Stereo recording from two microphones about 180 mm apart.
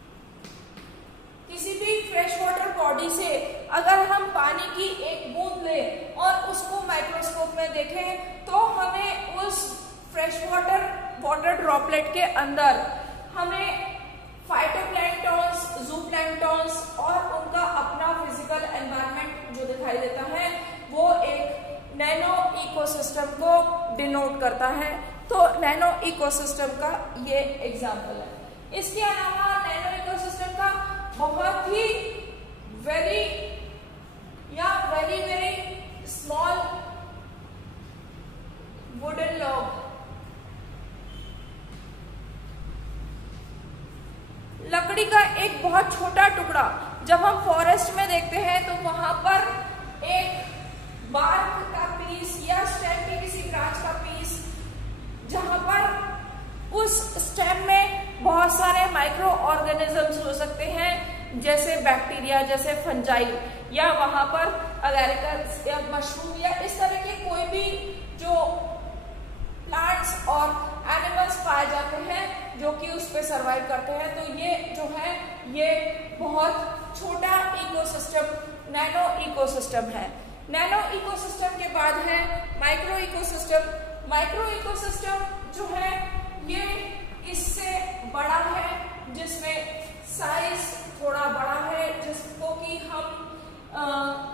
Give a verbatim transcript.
किसी भी fresh water body से अगर हम पानी की एक बूंद लें और उसको माइक्रोस्कोप में देखें तो हमें उस फ्रेश वाटर वाटर ड्रॉपलेट के अंदर हमें फाइटोप्लैंक्टन्स, ज़ूप्लैंक्टन्स और उनका अपना फिजिकल एनवायरनमेंट जो दिखाई देता है वो एक नैनो इकोसिस्टम को डिनोट करता है। तो नैनो इकोसिस्टम का ये एग्जाम्पल है। इसके अलावा नैनो इकोसिस्टम का बहुत ही वेरी या very very small wooden log, लकड़ी का एक बहुत छोटा टुकड़ा, जब हम फॉरेस्ट में देखते हैं तो वहां पर एक बार्क का पीस या स्टेम के किसी ब्रांच का पीस, जहां पर उस स्टेम में बहुत सारे माइक्रो ऑर्गेनिजम्स हो सकते हैं जैसे बैक्टीरिया, जैसे फंजाई, या वहां पर अगैरिकस या मशरूम या इस तरह के कोई भी जो प्लांट्स और एनिमल्स पाए जाते हैं जो कि उस पे सर्वाइव करते हैं। तो ये जो है ये बहुत छोटा इकोसिस्टम नैनो इकोसिस्टम है। नैनो इकोसिस्टम के बाद है माइक्रो इकोसिस्टम। माइक्रो इकोसिस्टम जो है ये इससे बड़ा है, जिसमें साइज थोड़ा बड़ा है, जिसको कि हम आ,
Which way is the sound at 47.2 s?
Centre (ahead or behind).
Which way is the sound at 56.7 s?
30° right (ahead or behind).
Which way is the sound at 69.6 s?
20° right (ahead or behind).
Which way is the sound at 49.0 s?
5° right (ahead or behind).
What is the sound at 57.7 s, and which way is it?
A woman's voice, 10° right (ahead or behind).